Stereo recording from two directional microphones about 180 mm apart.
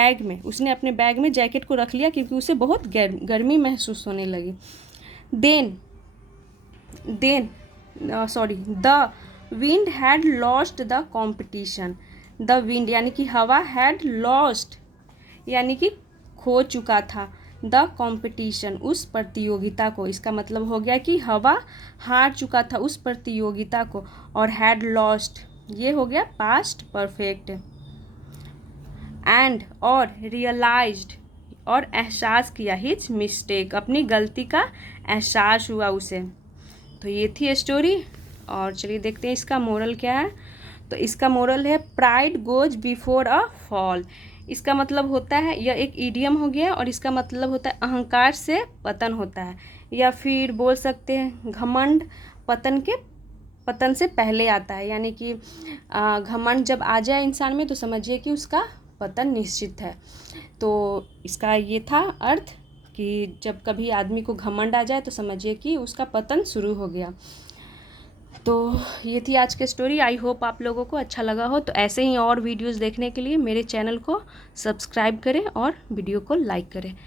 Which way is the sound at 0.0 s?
35° right (ahead or behind).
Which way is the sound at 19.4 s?
25° right (ahead or behind).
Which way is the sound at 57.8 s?
25° right (ahead or behind).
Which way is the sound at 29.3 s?
20° right (ahead or behind).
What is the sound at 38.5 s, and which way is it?
A woman's voice, centre (ahead or behind).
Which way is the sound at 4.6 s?
35° right (ahead or behind).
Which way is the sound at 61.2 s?
35° right (ahead or behind).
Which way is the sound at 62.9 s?
35° right (ahead or behind).